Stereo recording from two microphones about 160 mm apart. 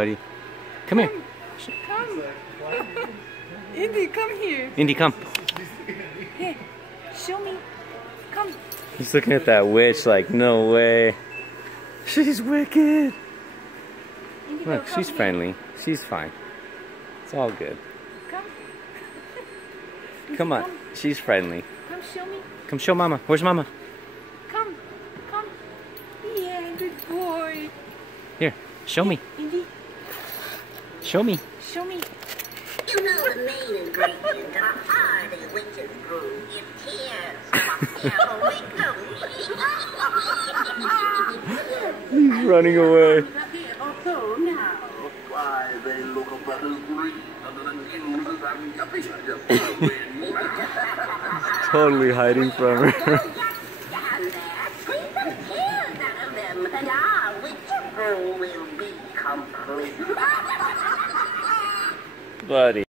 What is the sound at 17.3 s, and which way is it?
Speech, 5° left (ahead or behind).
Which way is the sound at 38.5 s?
Centre (ahead or behind).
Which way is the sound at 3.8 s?
90° left.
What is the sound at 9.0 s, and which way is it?
Speech, 15° left (ahead or behind).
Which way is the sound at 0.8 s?
Centre (ahead or behind).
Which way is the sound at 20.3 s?
10° left (ahead or behind).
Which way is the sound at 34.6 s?
65° left (ahead or behind).